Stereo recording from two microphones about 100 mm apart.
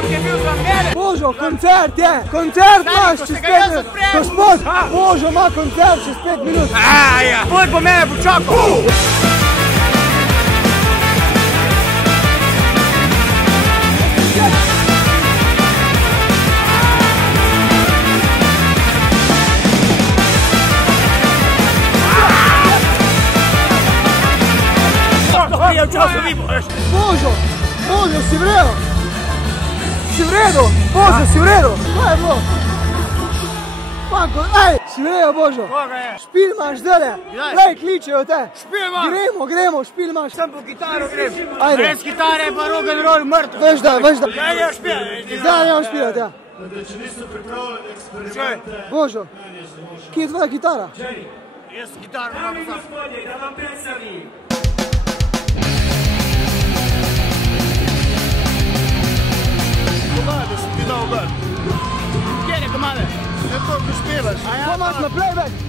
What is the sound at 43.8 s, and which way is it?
Speech, 55° right (ahead or behind).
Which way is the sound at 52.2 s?
Centre (ahead or behind).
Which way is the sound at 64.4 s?
35° right (ahead or behind).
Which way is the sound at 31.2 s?
20° right (ahead or behind).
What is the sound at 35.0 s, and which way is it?
A man's voice, 70° right (ahead or behind).